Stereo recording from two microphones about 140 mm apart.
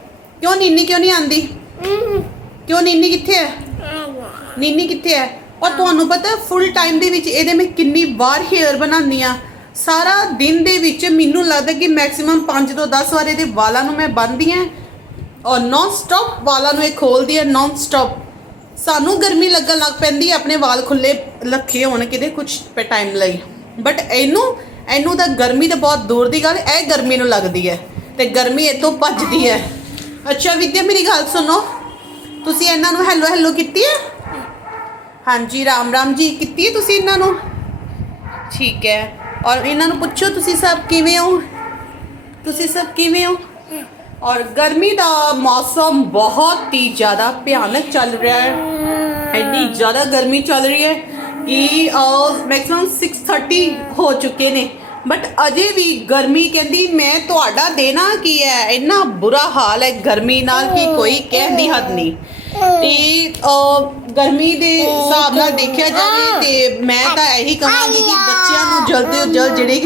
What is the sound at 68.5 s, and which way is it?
A woman's voice, 10° left (ahead or behind).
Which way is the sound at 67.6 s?
20° right (ahead or behind).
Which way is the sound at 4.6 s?
Centre (ahead or behind).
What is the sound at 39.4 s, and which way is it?
A woman's voice, centre (ahead or behind).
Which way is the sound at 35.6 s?
Centre (ahead or behind).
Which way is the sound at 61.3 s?
10° right (ahead or behind).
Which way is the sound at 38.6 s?
90° right.